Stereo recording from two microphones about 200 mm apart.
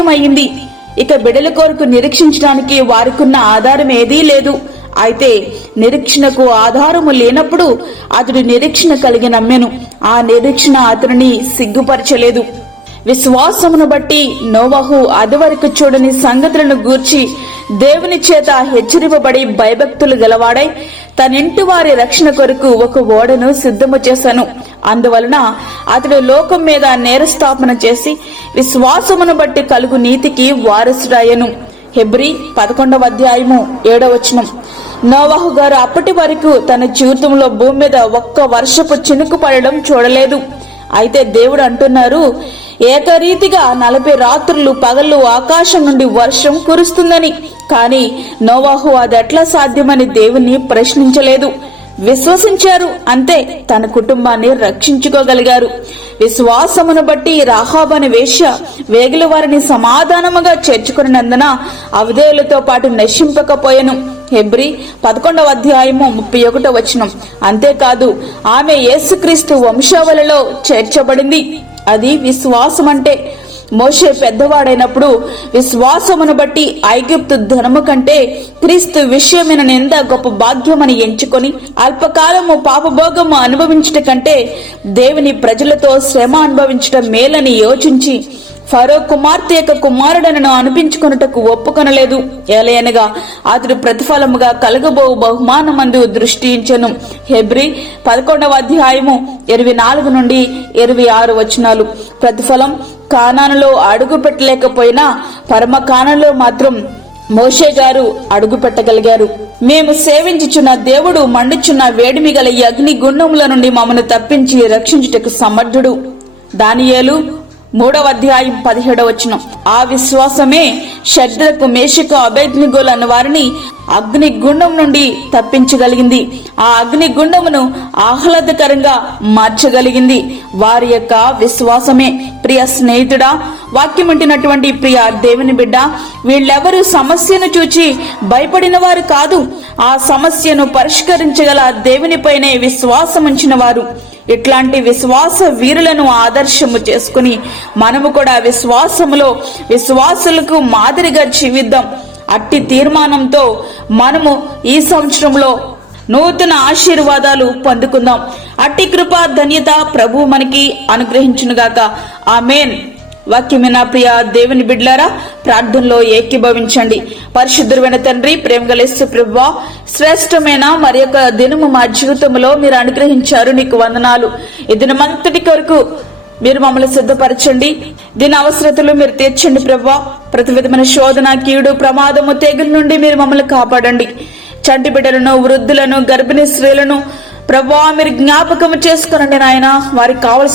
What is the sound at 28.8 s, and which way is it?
A woman's voice, 25° right (ahead or behind).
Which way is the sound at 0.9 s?
30° right (ahead or behind).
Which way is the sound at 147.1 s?
10° right (ahead or behind).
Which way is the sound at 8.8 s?
25° right (ahead or behind).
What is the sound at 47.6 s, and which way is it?
A woman's voice, 25° right (ahead or behind).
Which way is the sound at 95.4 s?
25° right (ahead or behind).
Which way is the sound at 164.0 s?
30° right (ahead or behind).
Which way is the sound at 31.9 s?
25° right (ahead or behind).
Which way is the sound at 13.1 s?
25° right (ahead or behind).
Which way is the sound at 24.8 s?
25° right (ahead or behind).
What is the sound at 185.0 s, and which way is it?
A woman's voice, 25° right (ahead or behind).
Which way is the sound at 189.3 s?
30° right (ahead or behind).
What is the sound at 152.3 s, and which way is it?
A woman's voice, 35° right (ahead or behind).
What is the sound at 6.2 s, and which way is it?
Speech, 25° right (ahead or behind).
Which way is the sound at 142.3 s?
65° right (ahead or behind).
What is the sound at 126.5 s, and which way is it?
Speech, 30° right (ahead or behind).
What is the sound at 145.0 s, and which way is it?
A man's voice, 30° right (ahead or behind).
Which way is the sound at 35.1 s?
25° right (ahead or behind).